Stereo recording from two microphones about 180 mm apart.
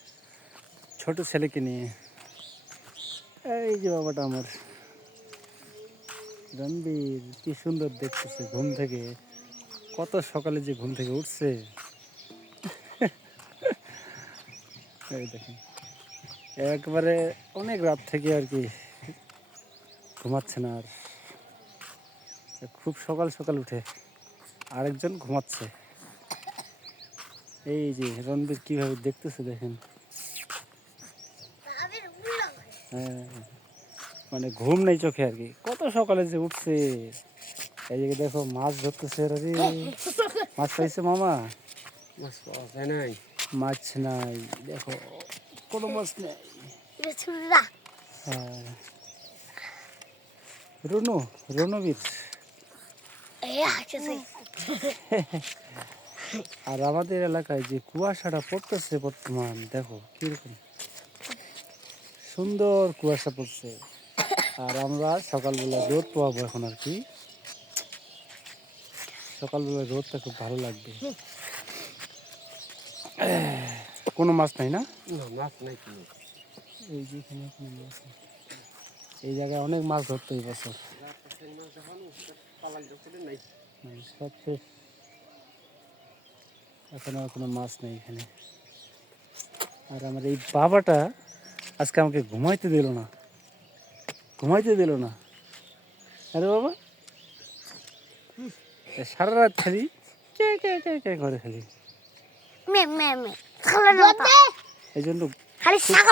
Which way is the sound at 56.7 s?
20° right (ahead or behind).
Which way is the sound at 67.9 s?
5° left (ahead or behind).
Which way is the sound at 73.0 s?
15° right (ahead or behind).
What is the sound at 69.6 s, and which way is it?
Speech, 15° right (ahead or behind).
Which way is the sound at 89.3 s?
30° right (ahead or behind).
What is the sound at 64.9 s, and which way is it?
Speech, 25° right (ahead or behind).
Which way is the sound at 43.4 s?
5° right (ahead or behind).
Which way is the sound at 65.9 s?
20° right (ahead or behind).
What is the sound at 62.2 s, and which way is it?
Speech, 20° right (ahead or behind).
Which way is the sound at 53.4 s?
Centre (ahead or behind).